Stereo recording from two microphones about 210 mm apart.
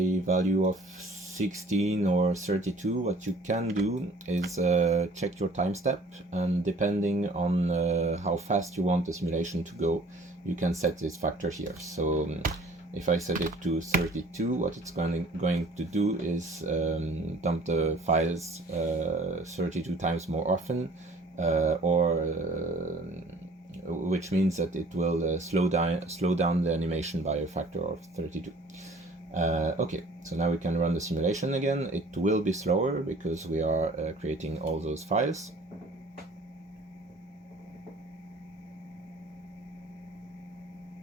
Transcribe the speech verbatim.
a value of sixteen or thirty-two, what you can do is uh, check your time step, and depending on uh, how fast you want the simulation to go, you can set this factor here. So um, if I set it to thirty-two, what it's going, going to do is um, dump the files uh, thirty-two times more often, uh, or uh, which means that it will uh, slow down slow down the animation by a factor of thirty-two. Uh, okay, so now we can run the simulation again. It will be slower because we are uh, creating all those files.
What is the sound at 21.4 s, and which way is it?
Speech, 30° right (ahead or behind).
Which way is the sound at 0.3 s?
35° right (ahead or behind).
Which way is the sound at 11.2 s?
35° right (ahead or behind).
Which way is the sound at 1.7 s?
30° right (ahead or behind).